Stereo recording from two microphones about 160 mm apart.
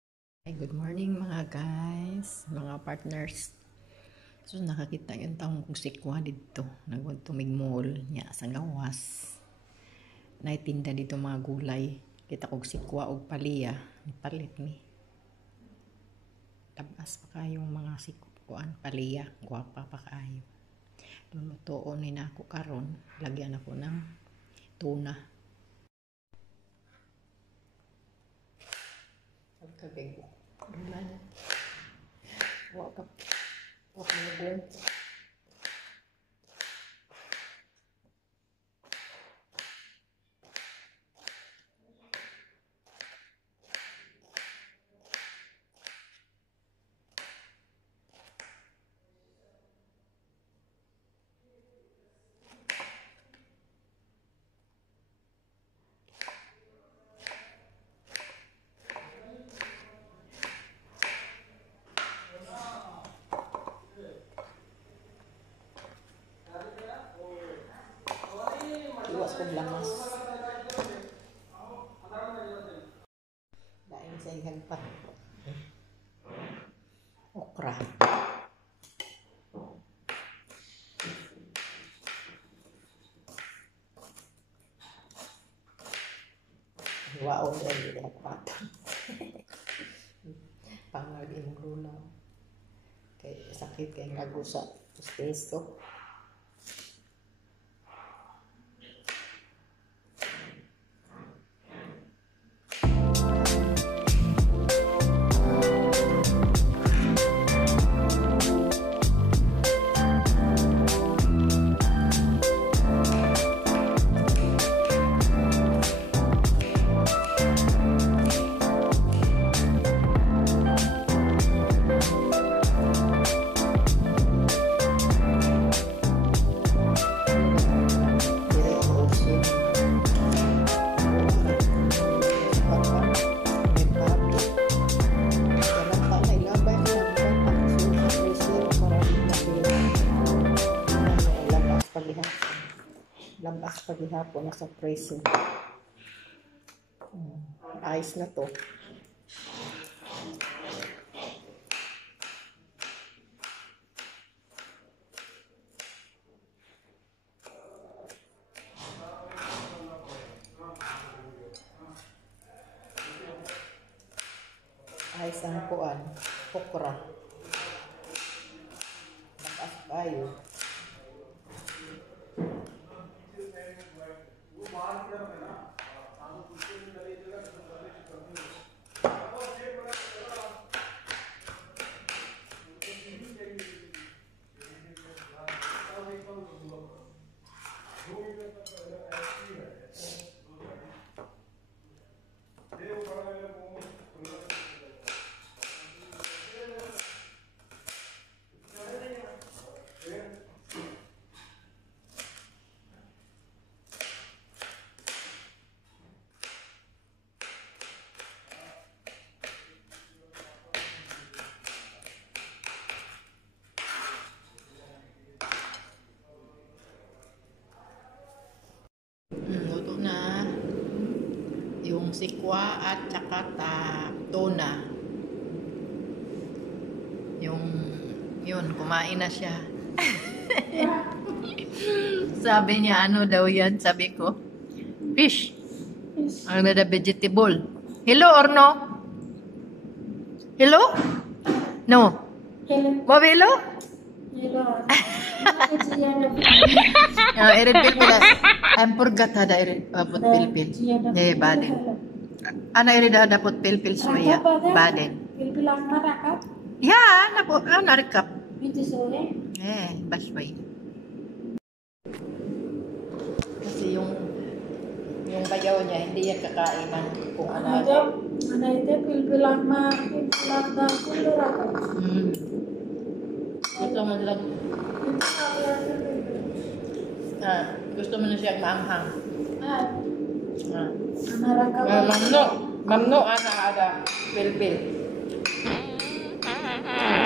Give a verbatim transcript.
Ay, good morning mga guys, mga partners. So nakakita yung taong kong sikwa dito. Nagwag tumigmol niya sa gawas. Naitinda dito mga gulay. Kita kong sikwa o paliya. Nipalit mi. Labas pa kayong mga sikwan paliya. Guwapa pa kayo. Lulutoon na ako karon. Lagyan ako ng tuna. Pagkabego. Kulan. Waka. Waka na doon. Iwas kong lamas. Dahil sa ikan pa. Okra. Wow, dahil lihat patang. Pangal imong lulaw. Kaya sakit kayong lagusa. Pusteso. Labas paghihapon na sa preso. Hmm. Ayos na to. Ayos ang kuan. Okra. Labas kayo. Luto na yung sikwa at saka ta, tuna. Yung yun, kumain na siya. Sabi niya, ano daw yan? Sabi ko, fish. Ano na vegetable? Hello or no? Hello? No. Hello. Hello? Hello. Uh, Erin Pilpil, I'm forgot hada Erin dapat Pilpil. Eh, Baden. Ana Erin dapat Pilpil Soya, Baden. Pilpil ang narakap? Ya, na po, ah, narakap. Itu Soya? Eh, basbay. Kasi yung yung bayaw niya, hindi yan kakainan kung ano. Ano, ano ito, Pilpil ang ma, Pilpil ang dapat narakap. Hmm. Ito man lang. Ah, gusto mo na siyang maanghang. Ah. Ah. Uh, mamno. Mamno ana ada. Pilpil.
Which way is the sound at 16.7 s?
5° right (ahead or behind).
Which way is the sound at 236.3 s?
5° left (ahead or behind).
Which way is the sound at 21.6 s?
Centre (ahead or behind).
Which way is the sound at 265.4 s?
Centre (ahead or behind).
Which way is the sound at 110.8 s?
5° left (ahead or behind).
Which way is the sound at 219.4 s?
20° right (ahead or behind).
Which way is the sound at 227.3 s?
15° right (ahead or behind).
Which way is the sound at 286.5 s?
Centre (ahead or behind).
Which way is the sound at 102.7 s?
Centre (ahead or behind).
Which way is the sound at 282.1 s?
Centre (ahead or behind).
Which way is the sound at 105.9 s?
5° left (ahead or behind).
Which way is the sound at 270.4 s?
Centre (ahead or behind).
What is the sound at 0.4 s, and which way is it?
Speech, 5° right (ahead or behind).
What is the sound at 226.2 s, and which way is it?
Vehicle, centre (ahead or behind).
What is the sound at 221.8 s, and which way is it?
A woman's voice, 20° right (ahead or behind).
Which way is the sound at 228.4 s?
Centre (ahead or behind).